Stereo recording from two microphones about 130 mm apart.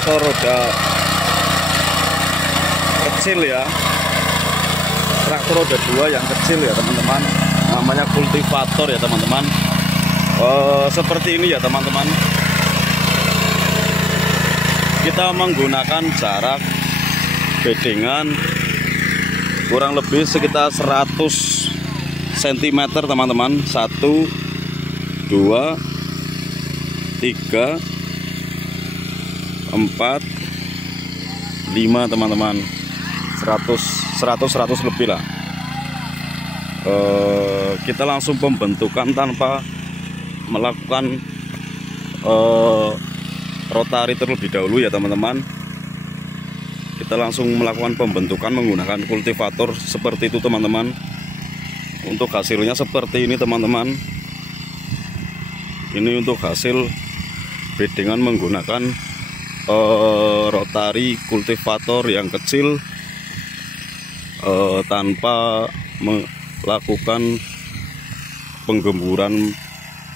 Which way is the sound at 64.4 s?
15° left (ahead or behind).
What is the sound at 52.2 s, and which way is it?
Speech, 10° right (ahead or behind).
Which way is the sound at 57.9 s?
5° right (ahead or behind).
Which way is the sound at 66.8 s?
10° left (ahead or behind).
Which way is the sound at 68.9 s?
20° right (ahead or behind).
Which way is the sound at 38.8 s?
10° right (ahead or behind).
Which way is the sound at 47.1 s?
5° right (ahead or behind).